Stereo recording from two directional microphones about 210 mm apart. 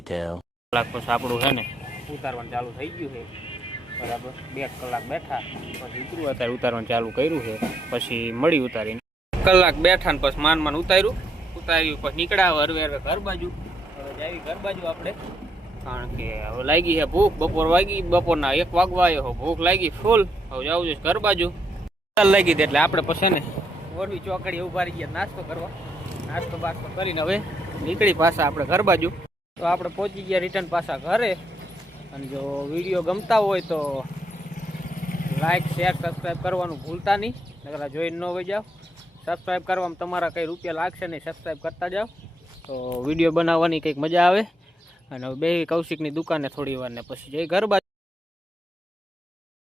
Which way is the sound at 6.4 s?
5° right (ahead or behind).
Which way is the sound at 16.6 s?
10° right (ahead or behind).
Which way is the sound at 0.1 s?
Centre (ahead or behind).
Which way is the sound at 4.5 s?
5° left (ahead or behind).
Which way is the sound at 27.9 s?
5° right (ahead or behind).